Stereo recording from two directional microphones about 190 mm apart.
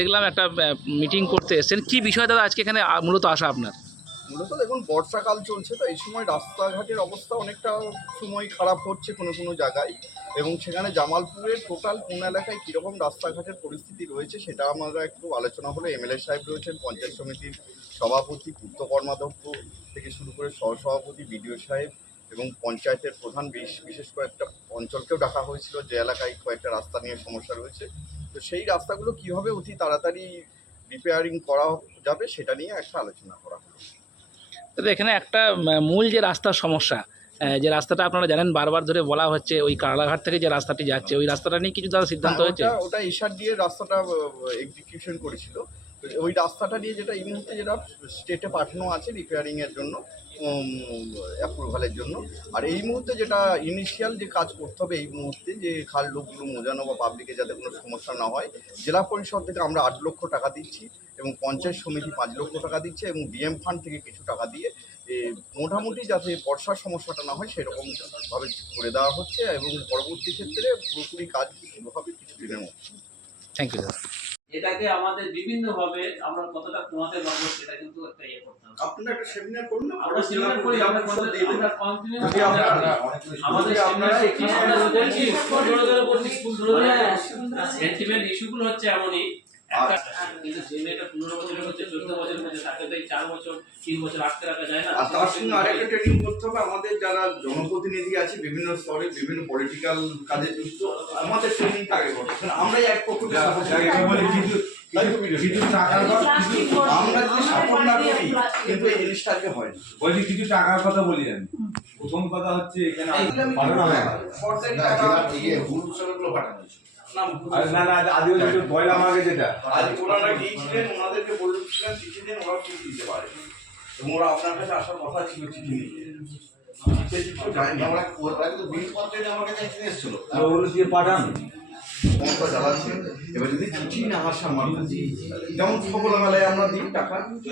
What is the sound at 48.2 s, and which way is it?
Speech, 15° left (ahead or behind).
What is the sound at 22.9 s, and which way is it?
Speech, 15° left (ahead or behind).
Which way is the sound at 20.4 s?
20° left (ahead or behind).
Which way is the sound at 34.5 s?
10° left (ahead or behind).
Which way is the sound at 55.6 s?
15° left (ahead or behind).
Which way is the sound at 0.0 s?
5° left (ahead or behind).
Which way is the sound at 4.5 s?
15° left (ahead or behind).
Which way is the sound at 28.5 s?
20° left (ahead or behind).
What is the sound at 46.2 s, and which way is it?
Speech, 20° left (ahead or behind).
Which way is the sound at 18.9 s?
20° left (ahead or behind).